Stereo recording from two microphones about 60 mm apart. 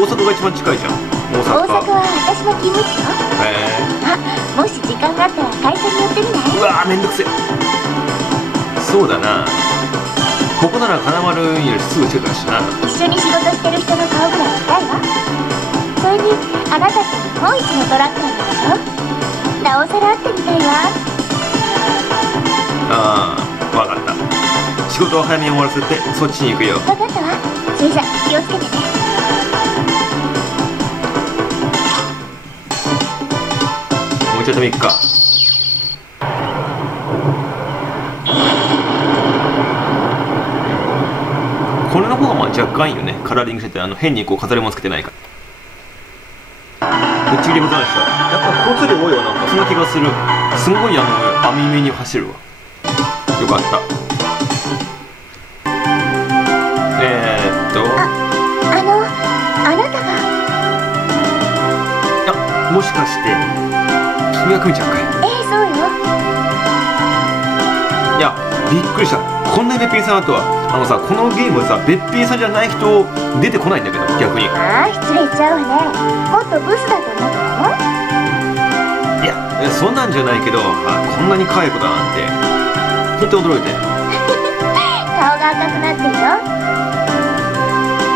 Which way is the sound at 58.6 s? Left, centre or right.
Left.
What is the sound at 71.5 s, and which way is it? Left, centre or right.
Speech, centre.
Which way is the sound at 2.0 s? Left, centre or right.
Left.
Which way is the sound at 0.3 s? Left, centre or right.
Centre.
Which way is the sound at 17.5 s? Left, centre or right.
Left.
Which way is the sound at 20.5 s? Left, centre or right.
Left.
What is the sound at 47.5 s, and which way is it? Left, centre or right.
Speech, left.